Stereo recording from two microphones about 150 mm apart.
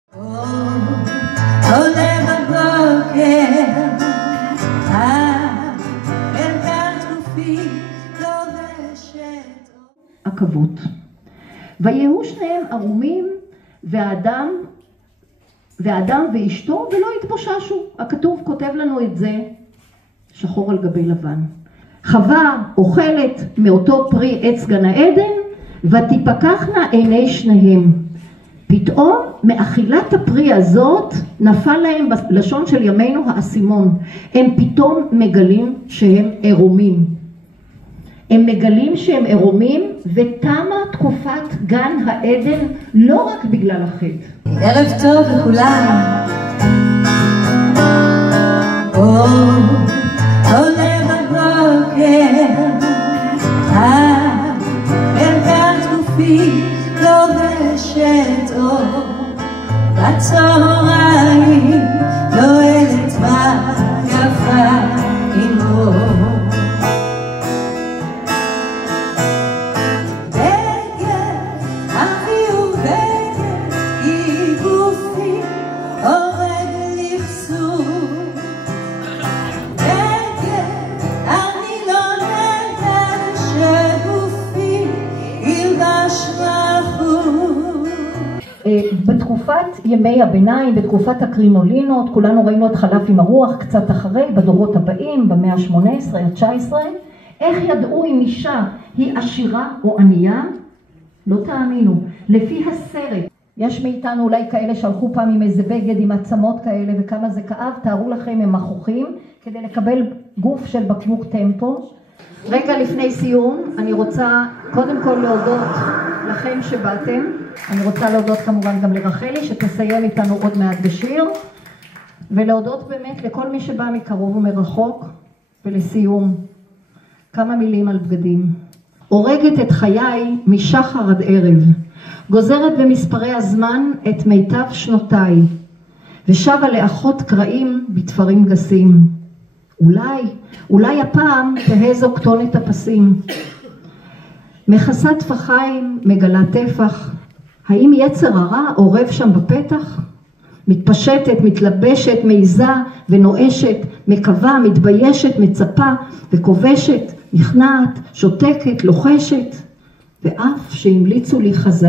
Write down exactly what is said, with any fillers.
עכבות. ויהיו שניהם ערומים, והאדם, והאדם ואשתו, ולא התבוששו. הכתוב כותב לנו את זה שחור על גבי לבן. חווה אוכלת מאותו פרי עץ גן העדן, ותפקחנה עיני שניהם. פתאום מאכילת הפרי הזאת נפל להם בלשון של ימינו האסימון. הם פתאום מגלים שהם ערומים. הם מגלים שהם ערומים, ותמה תקופת גן העדן לא רק בגלל החטא. ערב טוב לכולם. עולה בבוקר, ילדה תקופית לובשת אור, בצהריים נועלת ויפה עם אור. בתקופת ימי הביניים, בתקופת הקרינולינות, כולנו ראינו את חלף עם הרוח קצת אחרי, בדורות הבאים, במאה ה-שמונה עשרה, ה-תשע עשרה, איך ידעו אם אישה היא עשירה או ענייה? לא תאמינו, לפי הסרט. יש מאיתנו אולי כאלה שהלכו פעם עם איזה בגד עם עצמות כאלה וכמה זה כאב, תארו לכם הם מכוחים כדי לקבל גוף של בקבוק טמפו. רגע לפני סיום, אני רוצה קודם כל להודות לכם שבאתם. אני רוצה להודות כמובן גם לרחלי שתסיים איתנו עוד מעט בשיר, ולהודות באמת לכל מי שבא מקרוב ומרחוק. ולסיום, כמה מילים על בגדים. הורגת את חיי משחר עד ערב, גוזרת במספרי הזמן את מיטב שנותיי, ושבה לאחות קרעים בתפרים גסים. אולי, אולי הפעם תהזו כתונת הפסים. מכסה טפחיים, מגלה טפח. האם יצר הרע עורב שם בפתח? מתפשטת, מתלבשת, מעיזה ונואשת, מקווה, מתביישת, מצפה וכובשת, נכנעת, שותקת, לוחשת. ואף שהמליצו לי חז"ל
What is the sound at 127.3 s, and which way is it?
Speech, 15° right (ahead or behind).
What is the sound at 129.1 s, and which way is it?
A woman's voice, 15° right (ahead or behind).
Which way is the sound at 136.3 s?
20° right (ahead or behind).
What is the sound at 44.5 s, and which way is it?
A woman's voice, 15° right (ahead or behind).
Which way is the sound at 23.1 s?
20° right (ahead or behind).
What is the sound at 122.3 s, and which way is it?
Speech, 15° right (ahead or behind).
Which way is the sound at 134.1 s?
20° right (ahead or behind).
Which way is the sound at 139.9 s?
20° right (ahead or behind).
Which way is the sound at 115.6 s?
15° right (ahead or behind).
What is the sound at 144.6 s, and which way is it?
A woman's voice, 15° right (ahead or behind).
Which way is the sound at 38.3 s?
45° right (ahead or behind).